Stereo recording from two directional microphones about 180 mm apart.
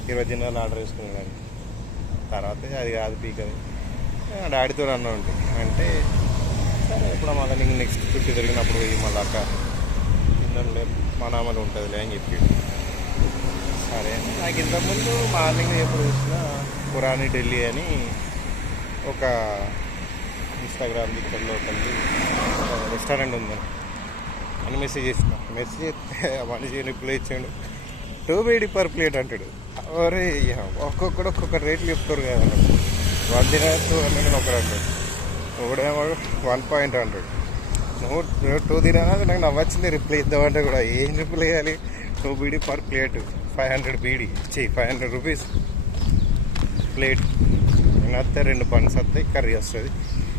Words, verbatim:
ఇరవై దినాలు ఆర్డర్ చేసుకునేదాన్ని. తర్వాత అది కాదు పీకది డాడీతో అన్న ఉంటుంది అంటే సరే ఇప్పుడు మళ్ళీ నీకు నెక్స్ట్ చుట్టూ తిరిగినప్పుడు మళ్ళీ అక్క తిన్నానులే మా నామలు ఉంటుందిలే అని చెప్పాడు. సరే నాకు ఇంతకుముందు మార్నింగ్ ఎప్పుడు చూసినా పురాణి ఢిల్లీ అని ఒక ఇన్స్టాగ్రామ్ దిక్కల్లో ఒకటి రెస్టారెంట్ ఉందని అని మెసేజ్ చేసిన. మెసేజ్ చేస్తే మనిషి రిప్లై ఇచ్చాడు, టూ బీడీ పర్ ప్లేట్ అంటాడు. అవరే ఒక్కొక్కడు ఒక్కొక్క రేట్లు చెప్తారు కదా, వన్ దినార్ టూ హండ్రెడ్ ఒకడు అంటాడు, ఒకడేమో వన్ పాయింట్ హండ్రెడ్. నువ్వు టూ దినాలు నాకు నవ్వచ్చింది రిప్లై ఇద్దామంటే కూడా ఏం రిప్లై ఇవ్వాలి? Two beedi per plate, five hundred beedi చెయ్యి ఫైవ్ హండ్రెడ్ రూపీస్ ప్లేట్. నేను వస్తే రెండు బన్స్ వస్తాయి, కర్రీ వస్తుంది,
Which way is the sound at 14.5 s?
70° left (ahead or behind).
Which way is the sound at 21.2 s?
80° left.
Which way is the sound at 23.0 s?
10° left (ahead or behind).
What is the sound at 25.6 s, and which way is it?
Speech, 15° left (ahead or behind).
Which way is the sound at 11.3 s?
5° left (ahead or behind).